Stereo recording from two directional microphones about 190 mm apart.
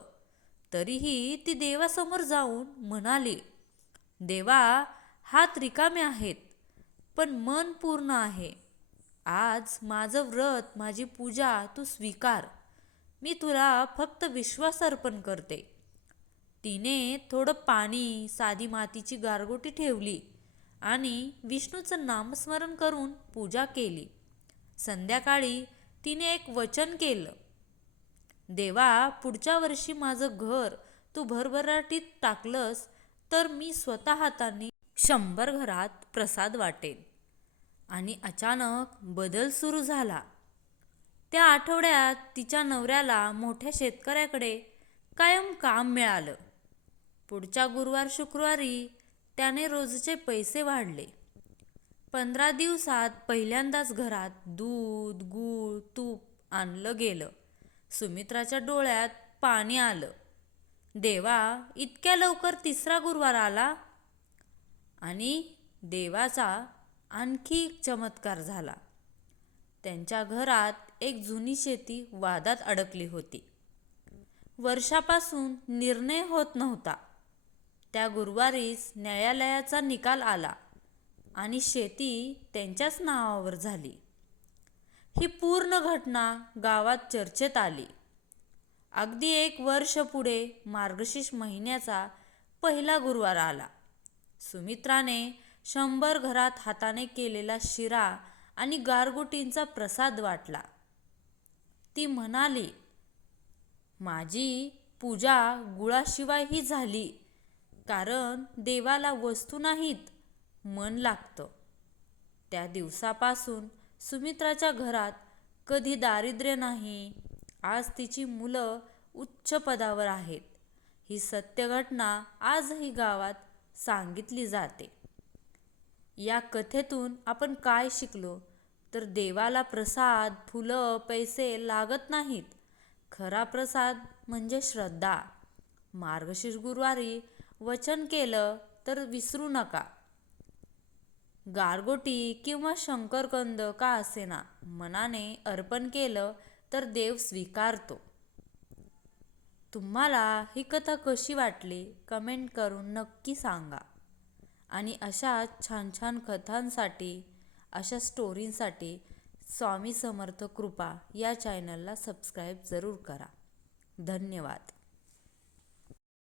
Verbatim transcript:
तरीही ती देवासमोर जाऊन म्हणाली, देवा, हात रिकामे आहेत पण मन पूर्ण आहे. आज माझं व्रत, माझी पूजा तू स्वीकार. मी तुला फक्त विश्वास अर्पण करते. तिने थोडं पाणी, साधी मातीची गारगोटी ठेवली आणि विष्णूचं नामस्मरण करून पूजा केली. संध्याकाळी तिने एक वचन केलं, देवा, पुढच्या वर्षी माझं घर तू भरभराटीत टाकलंस तर मी स्वतः हाताने शंभर घरात प्रसाद वाटेन. आणि अचानक बदल सुरू झाला. त्या आठवड्यात तिच्या नवऱ्याला मोठ्या शेतकऱ्याकडे कायम काम मिळालं. पुढच्या गुरुवार शुक्रवारी त्याने रोजचे पैसे वाढले. पंधरा दिवसात पहिल्यांदाच घरात दूध, गूळ, तूप आणलं गेलं. सुमित्राच्या डोळ्यात पाणी आलं. देवा, इतक्या लवकर तिसरा गुरुवार आला? आणि देवाचा आणखी एक चमत्कार झाला. त्यांच्या घरात एक जुनी शेती वादात अडकली होती. वर्षापासून निर्णय होत नव्हता. त्या गुरुवारीच न्यायालयाचा निकाल आला आणि शेती त्यांच्याच नावावर झाली. ही पूर्ण घटना गावात चर्चेत आली. अगदी एक वर्ष पुढे मार्गशीर्ष महिन्याचा पहिला गुरुवार आला. सुमित्राने शंभर घरात हाताने केलेला शिरा आणि गारगोटींचा प्रसाद वाटला. ती म्हणाली, माझी पूजा गुळाशिवायही झाली, कारण देवाला वस्तू नाहीत, मन लागतं. त्या दिवसापासून सुमित्राच्या घरात कधी दारिद्र्य नाही. आज तिची मुलं उच्च पदावर आहेत. ही सत्य घटना आजही गावात सांगितली जाते. या कथेतून आपण काय शिकलो तर देवाला प्रसाद, फुलं, पैसे लागत नाहीत. खरा प्रसाद म्हणजे श्रद्धा. मार्गशीर्ष गुरुवारी वचन केलं तर विसरू नका. गारगोटी किंवा शंकरकंद का असेना, मनाने अर्पण केलं तर देव स्वीकारतो. तुम्हाला ही कथा कशी वाटली कमेंट करून नक्की सांगा. आणि अशा छान छान कथांसाठी, अशा स्टोरींसाठी स्वामी समर्थ कृपा या चॅनलला सबस्क्राईब जरूर करा. धन्यवाद.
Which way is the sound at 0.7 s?
40° left (ahead or behind).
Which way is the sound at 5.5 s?
40° left (ahead or behind).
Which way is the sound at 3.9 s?
40° left (ahead or behind).